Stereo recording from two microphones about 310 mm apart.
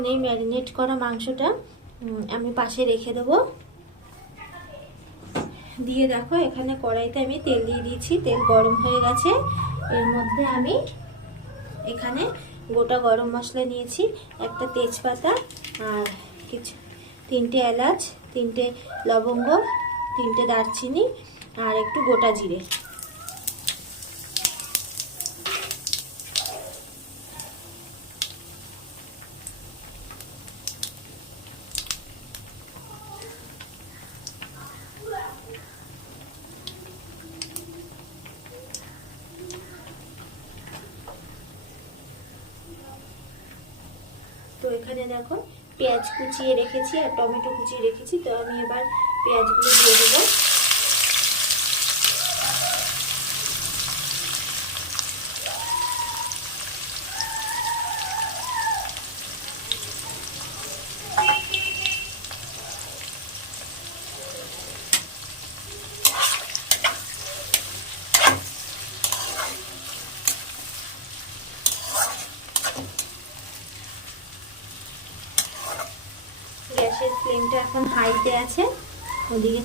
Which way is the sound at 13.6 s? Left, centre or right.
Centre.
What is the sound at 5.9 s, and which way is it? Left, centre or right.
A woman's voice, right.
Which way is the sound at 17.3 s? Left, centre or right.
Centre.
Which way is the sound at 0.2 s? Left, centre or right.
Centre.